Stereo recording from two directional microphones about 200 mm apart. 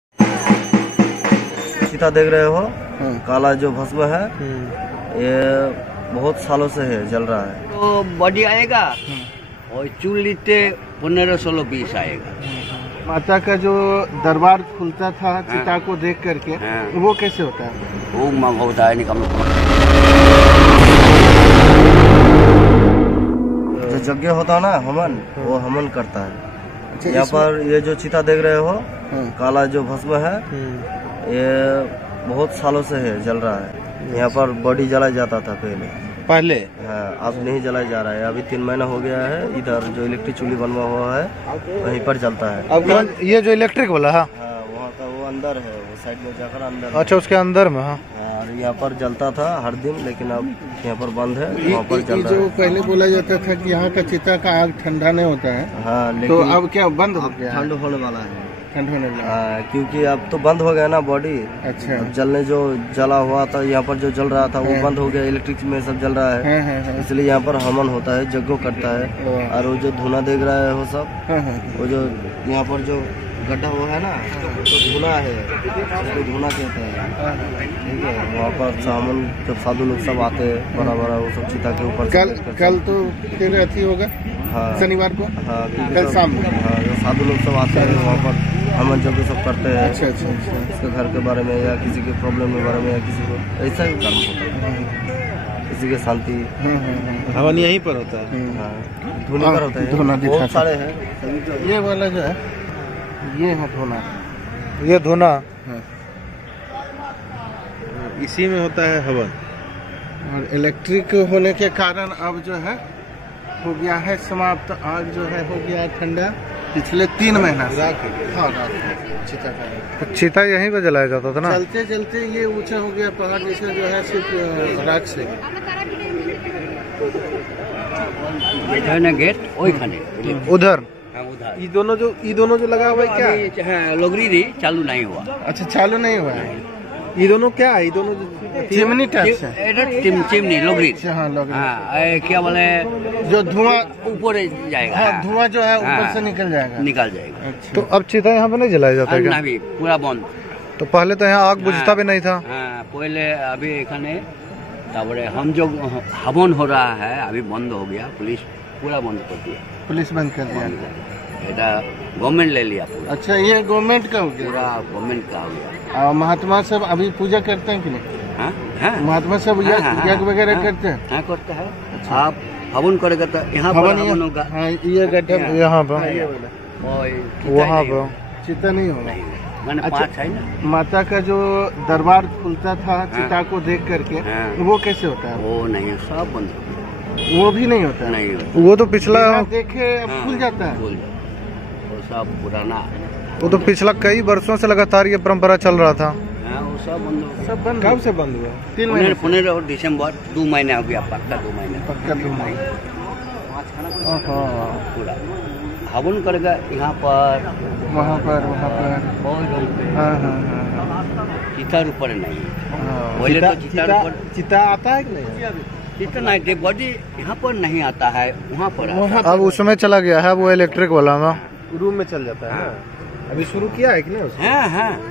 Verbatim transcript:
सीता देख रहे हो, काला जो भस्म है ये बहुत सालों से है, जल रहा है। तो बॉडी आएगा और चूल्लीते पंद्रह सोलह बीस आएगा। माता का जो दरबार खुलता था चिता को देख करके, वो कैसे होता है? वो मांग होता है निकल जो यज्ञ होता है ना, हवन, वो हवन करता है। यहाँ पर ये जो चिता देख रहे हो, काला जो भस्म है ये बहुत सालों से है, जल रहा है। यहाँ पर बॉडी जलाया जाता था पहले पहले हाँ, अब नहीं जलाया जा रहा है। अभी तीन महीना हो गया है। इधर जो इलेक्ट्रिक चूल्ही बनवा हुआ है वहीं पर जलता है। अब ये जो इलेक्ट्रिक वाला है वहाँ का वो अंदर है, वो साइड में जाकर अंदर। अच्छा, उसके अंदर में। हाँ, और यहाँ पर जलता था हर दिन, लेकिन अब यहाँ पर बंद है। वहाँ पर जल रहा है। जो पहले बोला जाता था कि यहाँ का चिता का आग ठंडा नहीं होता है, हाँ, तो अब क्या बंद हो गया? ठंड होने वाला है, ठंड होने वाला है, क्योंकि अब तो बंद हो गया ना बॉडी। अच्छा, अब जलने जो जला हुआ था यहाँ पर जो जल रहा था वो बंद हो गया, इलेक्ट्रिक में सब जल रहा है, इसलिए यहाँ पर हवन होता है, यज्ञ करता है। और वो जो धुआं देख रहे हो सब, वो जो यहाँ पर जो गड्ढा हुआ है ना, तो धुआं है, उसको धुआं कहते हैं, ठीक है। वहाँ पर सामन जब साधु लोग सब आते हैं, बड़ा बड़ा वो सब चिता के ऊपर। कल कल तो फिर अथी होगा, हाँ, शनिवार को, हाँ, कल शाम में, हाँ, जो साधु लोग सब आते हैं वहाँ पर हमन जब सब करते हैं। अच्छा अच्छा अच्छा, इसके घर के बारे में या किसी के प्रॉब्लम के बारे में, या किसी को ऐसा ही काम होता है, किसी के शांति हवन यहीं पर होता है। हाँ, धुना पर होता है, बहुत सारे हैं। ये वाला जो है ये है धुना, ये धुना इसी में होता है हवन। और इलेक्ट्रिक होने के कारण अब जो है हो गया है समाप्त। आग जो है हो गया है ठंडा पिछले तीन महीना से। हाँ, चिता का चिता यहीं पे जलाया जाता था ना। चलते चलते ये ऊंचा हो गया पहाड़, जैसे जो है सिर्फ राख से ना गेट वही खाने उधर। ये दोनों जो ये दोनों जो लगा हुआ है क्या? है लोगरी दी चालू नहीं हुआ। अच्छा, चालू नहीं हुआ है। ये दोनों क्या है? ये दोनों चिमनी टाइप है, चिमनी लोगरी। हाँ, लोगरी। हाँ, क्या बोले जो धुआं ऊपर जाएगा। हाँ, धुआं जो है ऊपर से निकल जाएगा, निकल जाएगा। अच्छा। तो अब चिता यहाँ पे नहीं जलाया जाता है क्या? पूरा बंद। तो पहले तो यहाँ आग बुझता भी नहीं था। हाँ, पहले अभी एखाने ताबरे हम जो हवन हो रहा है अभी बंद हो गया, पुलिस पूरा बंद कर दिया। पुलिस बंद कर दिया, गवर्नमेंट ले लिया पूरा। अच्छा, ये गवर्नमेंट का हो गया, पूरा गवर्नमेंट का हो गया। और महात्मा सब अभी पूजा करते हैं कि नहीं? हाँ, हाँ, महात्मा सब यज्ञ वगैरह करते हैं। हाँ, करते हैं। अच्छा। आप हवन करेगा तो यहाँ पर हवन होगा। हाँ, ये गड्ढा यहाँ पर, वहाँ पर चिता नहीं होगा। पाँच है ना। माता का जो दरबार खुलता था चिता को देख करके, वो कैसे होता है? वो नहीं, सब बंद, वो भी नहीं होता है। नहीं होता। वो तो पिछला देखे खुल जाता है, वो सब पुराना। वो तो पिछला कई वर्षों से लगातार ये परंपरा चल रहा था। हाँ, वो सब बंद, सब बंद। कब से बंद हुआ? तीन महीने, पंद्रह और दिसंबर, दो महीने हो गया, पक्का दो महीने, पक्का दो महीने। पूरा हवन करेगा यहाँ पर, वहाँ पर, वहाँ पर और हाँ हाँ हाँ, चिता ऊपर नहीं। बोले तो चिता ऊपर चिता आता है कि नहीं? इतना बॉडी यहाँ पर नहीं आता है, वहाँ पर अब उसमें चला गया है, वो इलेक्ट्रिक वाला में रूम में चल जाता है। हाँ। अभी शुरू किया है कि नहीं? हाँ हाँ।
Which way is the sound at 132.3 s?
20° left (ahead or behind).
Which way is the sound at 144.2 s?
Centre (ahead or behind).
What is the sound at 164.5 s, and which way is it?
A man's voice, 20° left (ahead or behind).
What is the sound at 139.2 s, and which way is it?
Speech, 15° left (ahead or behind).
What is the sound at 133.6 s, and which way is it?
Speech, 45° left (ahead or behind).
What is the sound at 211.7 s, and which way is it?
Speech, 5° left (ahead or behind).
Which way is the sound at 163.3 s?
40° right (ahead or behind).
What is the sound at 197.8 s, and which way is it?
A man's voice, 35° left (ahead or behind).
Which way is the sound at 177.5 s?
10° left (ahead or behind).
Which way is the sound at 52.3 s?
45° right (ahead or behind).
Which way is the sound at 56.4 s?
55° right (ahead or behind).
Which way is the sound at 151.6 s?
Centre (ahead or behind).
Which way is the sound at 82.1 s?
45° right (ahead or behind).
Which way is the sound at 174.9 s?
25° left (ahead or behind).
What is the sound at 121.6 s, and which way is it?
Speech, 65° right (ahead or behind).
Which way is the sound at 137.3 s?
45° left (ahead or behind).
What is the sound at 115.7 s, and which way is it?
Speech, 35° right (ahead or behind).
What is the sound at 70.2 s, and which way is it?
Speech, centre (ahead or behind).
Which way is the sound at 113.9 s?
20° right (ahead or behind).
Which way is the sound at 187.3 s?
10° right (ahead or behind).